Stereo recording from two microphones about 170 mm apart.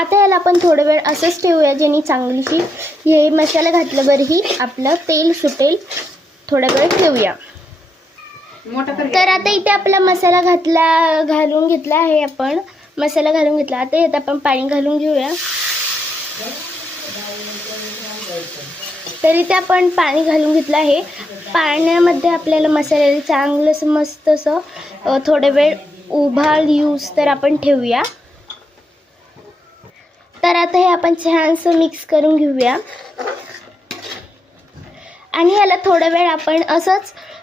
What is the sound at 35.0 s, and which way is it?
A woman's voice, 5° right (ahead or behind).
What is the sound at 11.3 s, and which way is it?
Speech, 10° left (ahead or behind).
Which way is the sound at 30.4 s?
Centre (ahead or behind).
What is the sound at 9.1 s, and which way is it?
A child's voice, centre (ahead or behind).